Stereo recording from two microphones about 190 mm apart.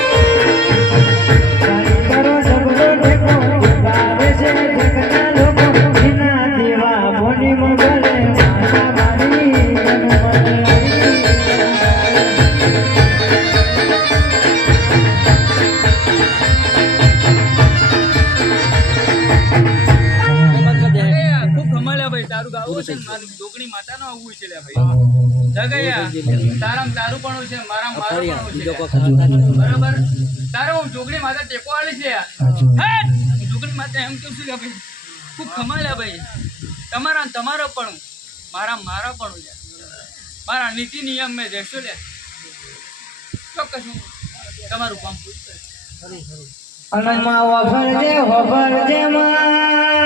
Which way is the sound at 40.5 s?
5° right (ahead or behind).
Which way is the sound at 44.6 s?
10° right (ahead or behind).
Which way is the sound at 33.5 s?
Centre (ahead or behind).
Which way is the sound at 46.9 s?
15° left (ahead or behind).